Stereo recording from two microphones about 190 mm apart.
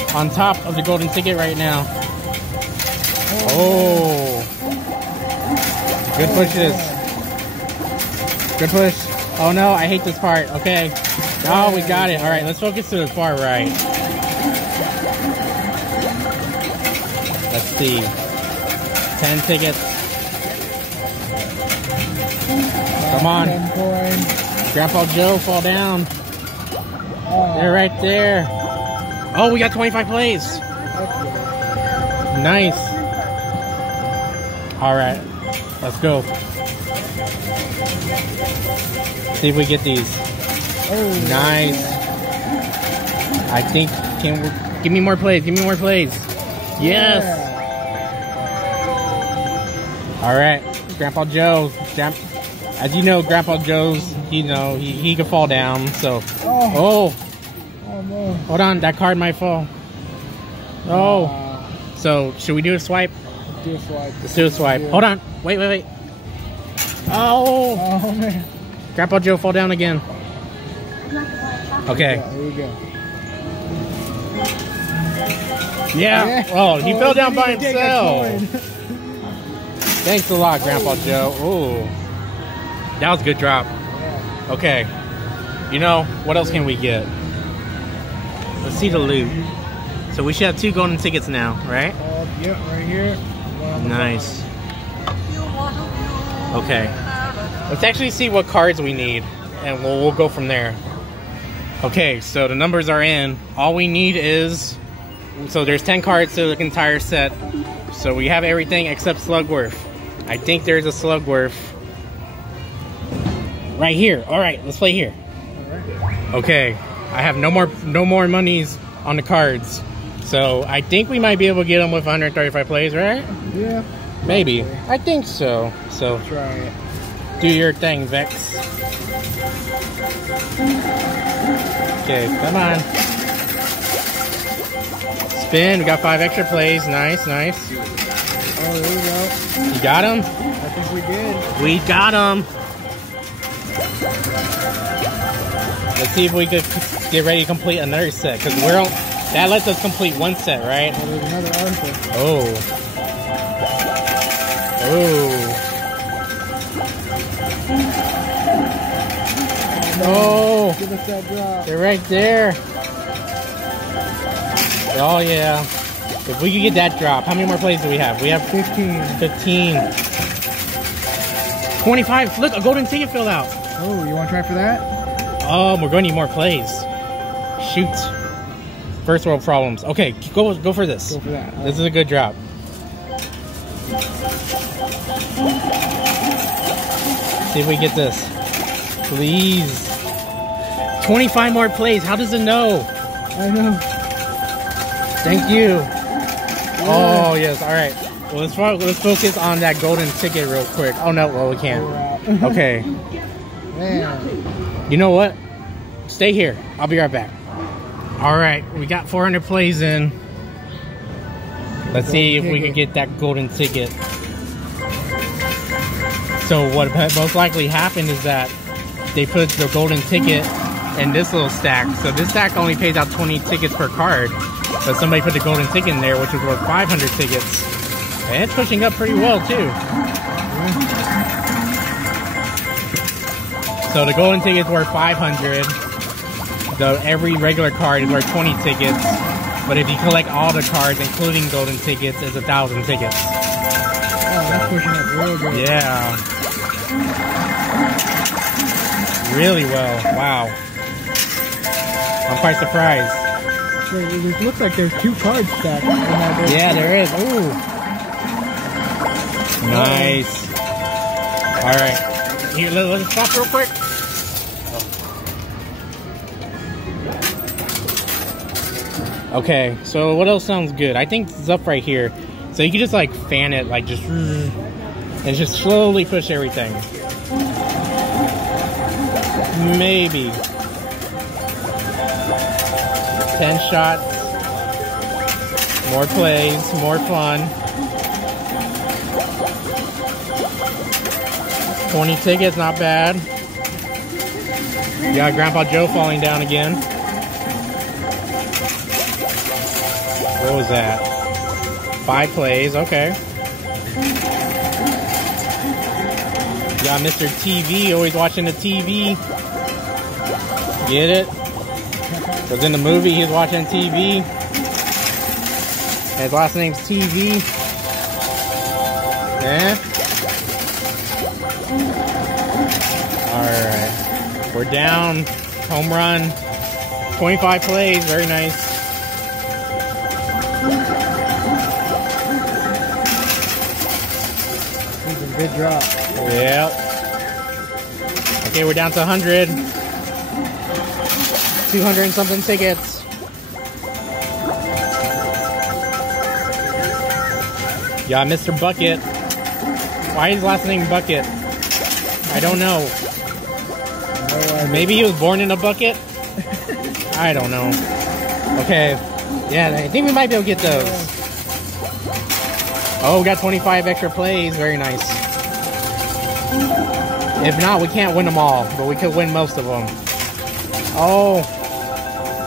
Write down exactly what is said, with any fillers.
on top of the golden ticket right now. Oh. Good pushes. Good push. Oh no, I hate this part. Okay. Oh, we got it. All right, let's focus to the far right. Let's see. ten tickets. Come on. Grandpa Joe, fall down. They're right there. Oh, we got twenty-five plays. Nice. All right, let's go. See if we get these. Nice. I think, can we, give me more plays, give me more plays. Yes. All right, Grandpa Joe. As you know, Grandpa Joe's, you know, he, he could fall down, so. Oh. Oh, no. Hold on, that card might fall. Oh. Uh, so, should we do a swipe? Let's do a swipe. Let's do a swipe. Hold on. Wait, wait, wait. Oh. Oh, man. Grandpa Joe fall down again. Okay. Yeah, here we go. Yeah. yeah. Oh, he oh, fell down by himself. Thanks a lot, Grandpa oh. Joe. Ooh. That was a good drop. Yeah. Okay. You know, what else can we get? Let's see the loot. So we should have two golden tickets now, right? Uh, yep, right here. Nice. Okay. Let's actually see what cards we need, and we'll, we'll go from there. Okay, so the numbers are in. All we need is... So there's ten cards to the entire set. So we have everything except Slugworth. I think there's a Slugworth right here. All right, let's play here. Okay, I have no more no more monies on the cards. So I think we might be able to get them with one hundred thirty-five plays, right? Yeah. Maybe. I think so. So try it. Do your thing, Vex. Okay, come on. Spin. We got five extra plays. Nice, nice. Oh, there we go. You got him? I think we did. We got him. Let's see if we could get ready to complete another set, because we're on, that lets us complete one set, right? Oh, there's another Arthur. Oh. Oh. Oh. Give us that drop. They're right there. Oh yeah. If we could get that drop, how many more plays do we have? We have fifteen. fifteen. twenty-five. Look, a golden ticket filled out. Oh, you want to try for that? Oh, we're going to need more plays. Shoot. First world problems. Okay, go go for this. Go for that. All this right. is a good drop. See if we get this. Please. twenty-five more plays. How does it know? I know. Thank you. Yeah. Oh, yes. All right. Well, let's, let's focus on that golden ticket real quick. Oh, no. Well, we can't. Okay. Man. You know what? Stay here. I'll be right back. All right, we got four hundred plays in. Let's see if we can get that golden ticket. So what most likely happened is that they put the golden ticket in this little stack. So this stack only pays out twenty tickets per card, but somebody put the golden ticket in there, which was worth five hundred tickets. And it's pushing up pretty well too. So the golden ticket's worth five hundred. The every regular card is worth twenty tickets, but if you collect all the cards, including golden tickets, it's a thousand tickets. Oh, that's pushing up real good. Yeah, really well. Wow, I'm quite surprised. Wait, it looks like there's two cards stacked. Yeah, there is. Ooh, nice. All right, here, let, let's stop real quick. Okay, so what else sounds good? I think it's up right here. So you can just like fan it, like just, and just slowly push everything. Maybe. ten shots. More plays, more fun. twenty tickets, not bad. You got Grandpa Joe falling down again. What was that? Five plays, okay. You got Mister T V, always watching the T V. Get it? Because in the movie, he's watching T V. His last name's T V. Yeah? Alright. We're down. Home run. twenty-five plays, very nice. Good drop. Yep. Okay, we're down to one hundred. two hundred and something tickets. Yeah, Mister Bucket. Why is his last name Bucket? I don't know. No, maybe he was born in a bucket? I don't know. Okay. Yeah, I think we might be able to get those. Oh, we got twenty-five extra plays. Very nice. If not, we can't win them all, but we could win most of them. Oh,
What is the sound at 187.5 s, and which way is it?
Speech, 30° left (ahead or behind).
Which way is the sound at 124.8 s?
Centre (ahead or behind).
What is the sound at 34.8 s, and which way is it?
Speech, 10° right (ahead or behind).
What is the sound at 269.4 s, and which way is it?
Speech, 25° left (ahead or behind).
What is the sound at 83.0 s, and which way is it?
Speech, 5° right (ahead or behind).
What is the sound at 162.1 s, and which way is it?
Speech, 60° right (ahead or behind).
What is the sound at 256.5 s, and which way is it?
Speech, 15° left (ahead or behind).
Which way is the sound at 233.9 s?
10° left (ahead or behind).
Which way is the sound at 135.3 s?
Centre (ahead or behind).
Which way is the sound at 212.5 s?
30° right (ahead or behind).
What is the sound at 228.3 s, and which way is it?
Speech, 10° left (ahead or behind).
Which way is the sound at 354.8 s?
Centre (ahead or behind).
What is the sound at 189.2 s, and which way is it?
Speech, 30° left (ahead or behind).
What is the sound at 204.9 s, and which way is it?
Speech, centre (ahead or behind).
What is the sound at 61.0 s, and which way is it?
Speech, 10° right (ahead or behind).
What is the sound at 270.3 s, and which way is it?
Speech, centre (ahead or behind).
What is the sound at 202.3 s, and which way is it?
Speech, 60° left (ahead or behind).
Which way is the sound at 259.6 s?
15° left (ahead or behind).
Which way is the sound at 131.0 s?
35° left (ahead or behind).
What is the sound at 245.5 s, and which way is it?
Speech, 10° left (ahead or behind).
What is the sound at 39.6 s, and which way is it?
Speech, 25° left (ahead or behind).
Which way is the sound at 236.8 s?
10° left (ahead or behind).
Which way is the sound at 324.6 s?
30° left (ahead or behind).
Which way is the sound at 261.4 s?
15° left (ahead or behind).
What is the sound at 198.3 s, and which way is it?
Speech, centre (ahead or behind).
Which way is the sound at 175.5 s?
Centre (ahead or behind).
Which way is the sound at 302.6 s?
10° right (ahead or behind).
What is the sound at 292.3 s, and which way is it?
Speech, centre (ahead or behind).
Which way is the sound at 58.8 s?
5° right (ahead or behind).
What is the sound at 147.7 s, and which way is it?
Speech, 5° right (ahead or behind).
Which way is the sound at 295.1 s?
5° right (ahead or behind).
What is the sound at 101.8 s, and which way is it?
Speech, centre (ahead or behind).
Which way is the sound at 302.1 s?
10° right (ahead or behind).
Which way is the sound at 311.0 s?
5° right (ahead or behind).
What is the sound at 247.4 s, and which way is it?
Music, 5° left (ahead or behind).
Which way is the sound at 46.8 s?
10° right (ahead or behind).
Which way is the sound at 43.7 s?
25° left (ahead or behind).